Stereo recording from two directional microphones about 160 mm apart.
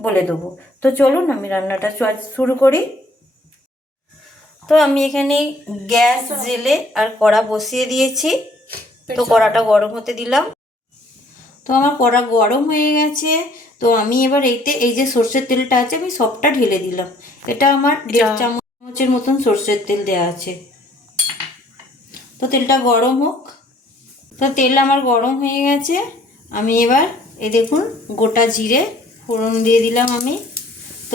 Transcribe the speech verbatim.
বলে দেবো। তো চলুন আমি রান্নাটা শুরু করি। তো আমি এখানে গ্যাস জেলে আর কড়া বসিয়ে দিয়েছি। তো কড়াটা গরম হতে দিলাম। তো আমার কড়া গরম হয়ে গেছে। তো আমি এবার এইতে এই যে সর্ষের তেলটা আছে আমি সবটা ঢেলে দিলাম। এটা আমার দেড় চামচের মতন সর্ষের তেল দেওয়া আছে। তো তেলটা গরম হোক। তো তেল আমার গরম হয়ে গেছে। আমি এবার এই দেখুন গোটা জিরে ফোড়ন দিয়ে দিলাম আমি। তো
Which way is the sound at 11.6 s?
60° left (ahead or behind).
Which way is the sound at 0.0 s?
10° left (ahead or behind).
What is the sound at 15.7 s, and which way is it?
A woman's voice, 55° left (ahead or behind).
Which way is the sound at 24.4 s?
50° left (ahead or behind).